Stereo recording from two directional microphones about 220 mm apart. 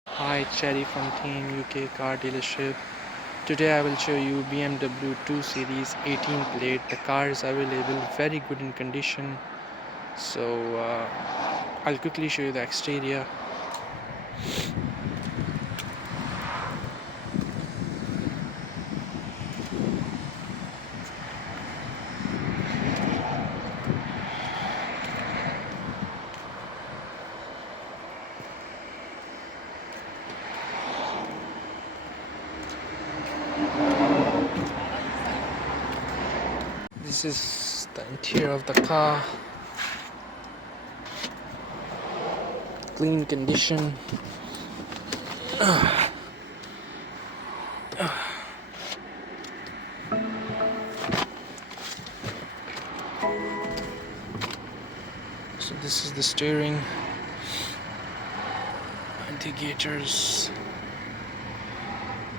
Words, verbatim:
Hi, Cherry from Team U K Car Dealership. Today I will show you B M W two Series eighteen plate. The car is available, very good in condition. So uh, I'll quickly show you the exterior. This is the interior of the car. Clean condition. Uh. Uh. So this is the steering, indicators.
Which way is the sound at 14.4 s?
Centre (ahead or behind).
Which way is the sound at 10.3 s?
Centre (ahead or behind).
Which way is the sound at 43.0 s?
15° right (ahead or behind).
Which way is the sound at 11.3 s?
20° left (ahead or behind).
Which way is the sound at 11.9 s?
Centre (ahead or behind).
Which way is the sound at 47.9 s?
10° right (ahead or behind).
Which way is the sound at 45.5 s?
25° right (ahead or behind).